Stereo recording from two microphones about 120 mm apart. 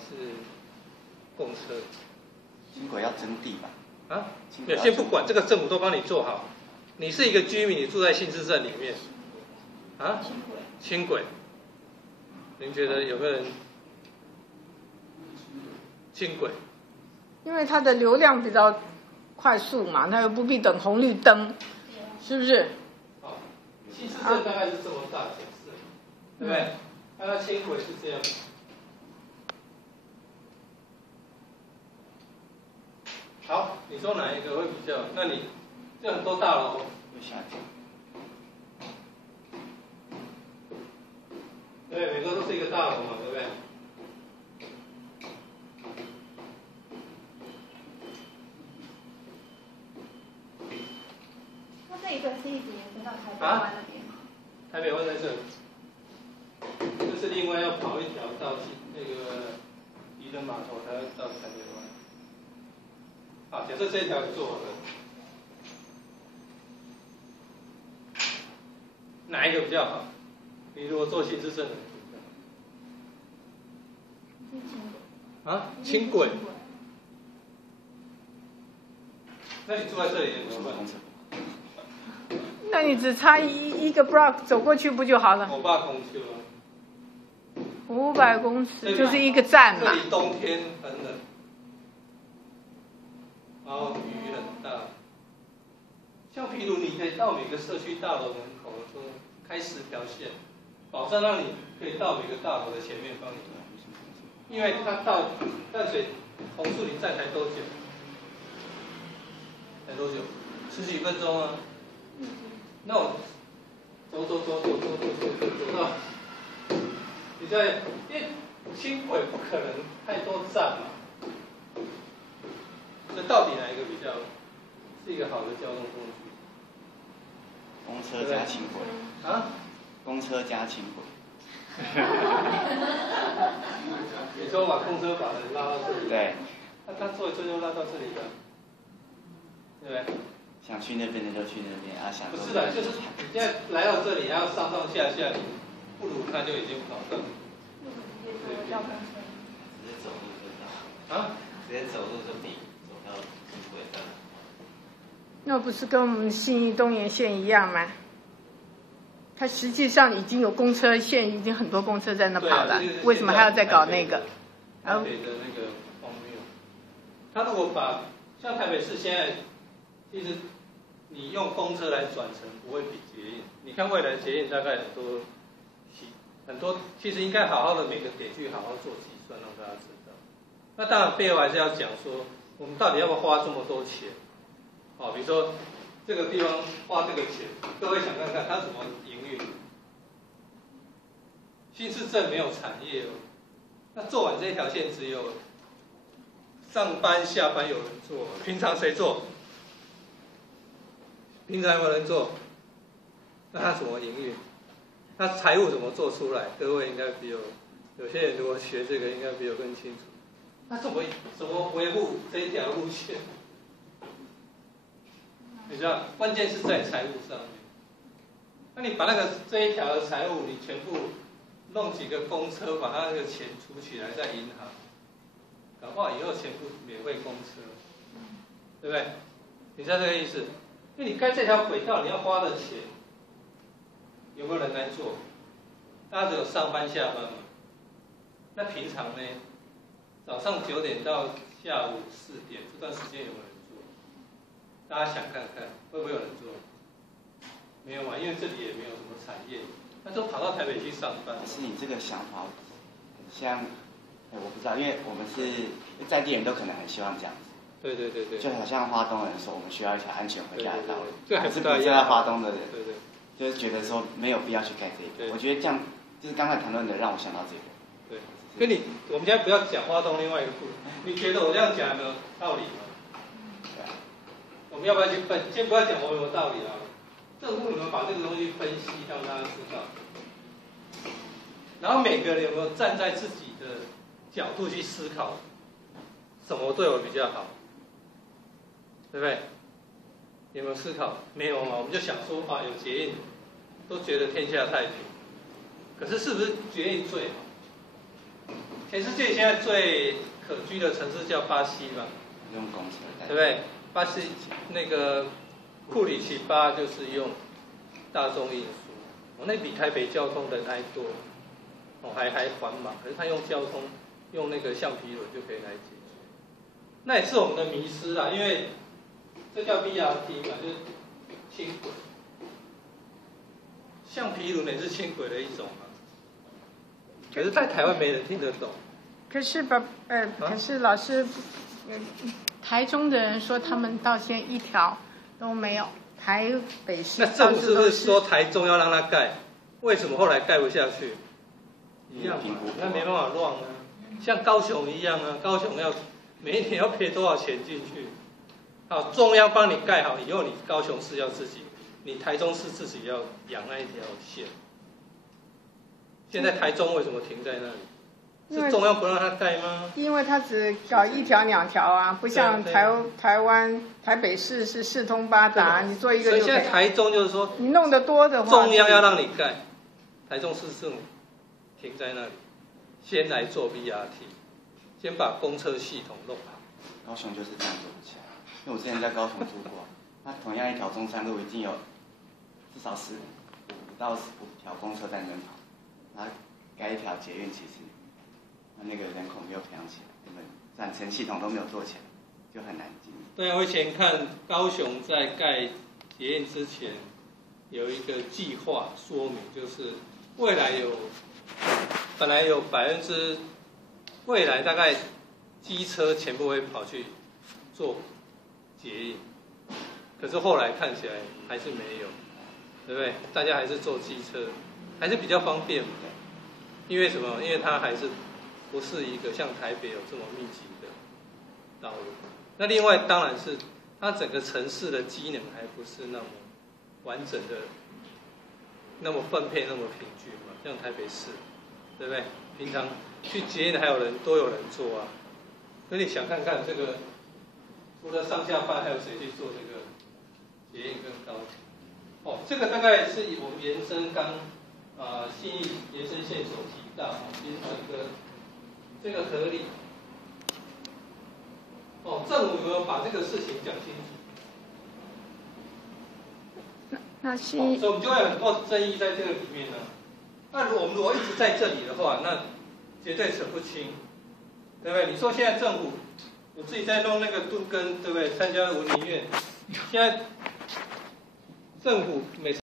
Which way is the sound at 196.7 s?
Centre (ahead or behind).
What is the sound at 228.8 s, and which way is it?
A man's voice, centre (ahead or behind).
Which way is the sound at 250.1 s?
Centre (ahead or behind).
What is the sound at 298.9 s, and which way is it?
A man's voice, 5° left (ahead or behind).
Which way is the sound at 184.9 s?
10° right (ahead or behind).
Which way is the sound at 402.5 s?
10° right (ahead or behind).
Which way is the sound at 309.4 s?
10° right (ahead or behind).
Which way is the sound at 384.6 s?
40° left (ahead or behind).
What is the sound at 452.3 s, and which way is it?
A woman's voice, centre (ahead or behind).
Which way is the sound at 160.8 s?
10° right (ahead or behind).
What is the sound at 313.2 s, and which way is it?
A woman's voice, 10° right (ahead or behind).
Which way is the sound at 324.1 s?
Centre (ahead or behind).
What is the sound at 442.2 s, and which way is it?
A man's voice, 5° right (ahead or behind).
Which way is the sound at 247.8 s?
Centre (ahead or behind).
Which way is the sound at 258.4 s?
45° left (ahead or behind).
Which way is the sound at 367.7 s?
25° right (ahead or behind).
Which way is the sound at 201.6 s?
25° right (ahead or behind).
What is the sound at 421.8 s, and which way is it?
A man's voice, 5° right (ahead or behind).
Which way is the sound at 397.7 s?
65° right (ahead or behind).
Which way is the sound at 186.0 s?
Centre (ahead or behind).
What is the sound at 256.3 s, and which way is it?
Speech, 45° left (ahead or behind).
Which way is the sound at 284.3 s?
Centre (ahead or behind).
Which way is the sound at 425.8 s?
Centre (ahead or behind).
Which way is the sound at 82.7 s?
10° right (ahead or behind).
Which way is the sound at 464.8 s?
5° left (ahead or behind).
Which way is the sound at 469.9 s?
5° right (ahead or behind).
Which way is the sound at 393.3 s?
65° right (ahead or behind).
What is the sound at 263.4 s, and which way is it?
Speech, 50° left (ahead or behind).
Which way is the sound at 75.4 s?
35° right (ahead or behind).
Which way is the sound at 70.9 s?
5° right (ahead or behind).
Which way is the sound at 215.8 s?
5° left (ahead or behind).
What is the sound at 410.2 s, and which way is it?
A man's voice, centre (ahead or behind).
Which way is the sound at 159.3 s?
20° right (ahead or behind).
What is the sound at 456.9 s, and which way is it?
Speech, 5° left (ahead or behind).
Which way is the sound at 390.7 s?
20° left (ahead or behind).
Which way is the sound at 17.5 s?
30° right (ahead or behind).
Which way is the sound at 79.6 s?
Centre (ahead or behind).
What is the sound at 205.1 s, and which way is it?
A man's voice, 20° right (ahead or behind).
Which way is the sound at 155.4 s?
25° right (ahead or behind).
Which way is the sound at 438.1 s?
Centre (ahead or behind).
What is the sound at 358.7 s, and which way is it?
A man's voice, 5° right (ahead or behind).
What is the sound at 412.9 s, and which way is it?
A man's voice, centre (ahead or behind).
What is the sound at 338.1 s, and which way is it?
A man's voice, 10° right (ahead or behind).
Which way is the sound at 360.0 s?
30° right (ahead or behind).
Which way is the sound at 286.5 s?
10° right (ahead or behind).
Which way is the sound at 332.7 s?
35° right (ahead or behind).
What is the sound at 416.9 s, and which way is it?
A man's voice, centre (ahead or behind).